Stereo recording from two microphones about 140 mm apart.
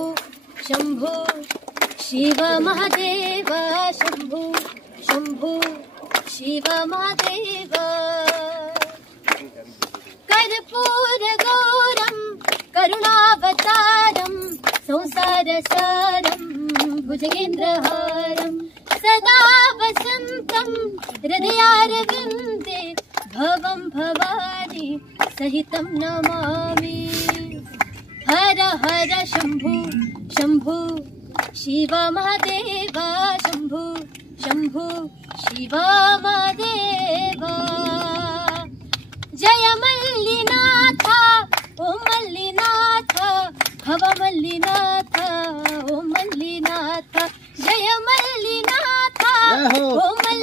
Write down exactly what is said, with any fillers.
शंभो शिव महादेव शंभो शंभो शिव महादेव कर्पूर गौरम करुणावतारम संसार सारम भुजगेन्द्रहारम सदा वसंतम हृदयारविंदे भवं भवानी सहितं नमामि। हर हर शंभो शंभो शिव महादेव शंभो शंभो शिव महादेव। जय मल्लिनाथ ओ मल्लिनाथ भव मल्लिनाथ ओ मल्लिनाथ जय मल्लिनाथ ओ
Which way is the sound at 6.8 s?
15° left (ahead or behind).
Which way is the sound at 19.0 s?
5° left (ahead or behind).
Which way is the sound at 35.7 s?
5° left (ahead or behind).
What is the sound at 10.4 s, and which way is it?
Female singing, 15° left (ahead or behind).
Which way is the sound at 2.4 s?
10° left (ahead or behind).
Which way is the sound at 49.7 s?
25° left (ahead or behind).